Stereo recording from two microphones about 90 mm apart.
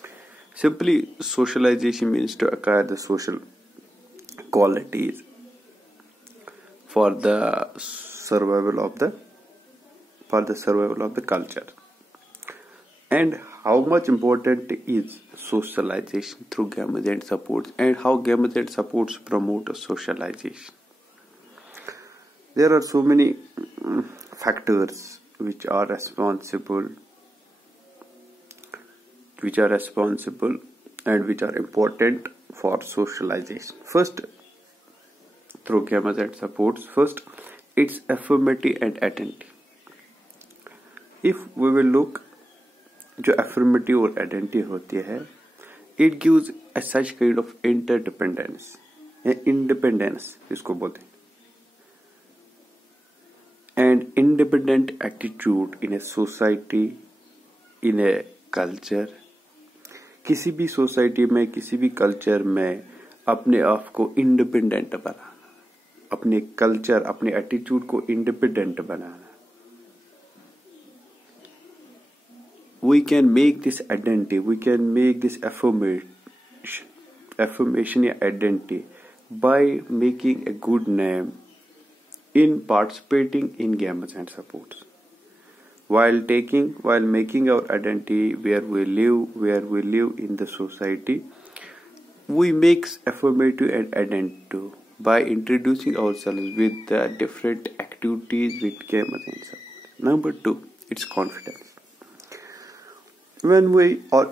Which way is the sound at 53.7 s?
25° right (ahead or behind).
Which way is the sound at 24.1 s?
40° right (ahead or behind).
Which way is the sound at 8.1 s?
35° right (ahead or behind).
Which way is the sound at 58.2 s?
5° right (ahead or behind).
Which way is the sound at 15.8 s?
10° right (ahead or behind).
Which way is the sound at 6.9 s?
5° right (ahead or behind).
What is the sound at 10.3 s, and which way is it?
Speech, 35° right (ahead or behind).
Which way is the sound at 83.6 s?
Centre (ahead or behind).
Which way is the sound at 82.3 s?
20° right (ahead or behind).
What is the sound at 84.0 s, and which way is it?
Speech, 15° right (ahead or behind).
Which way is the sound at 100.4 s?
5° left (ahead or behind).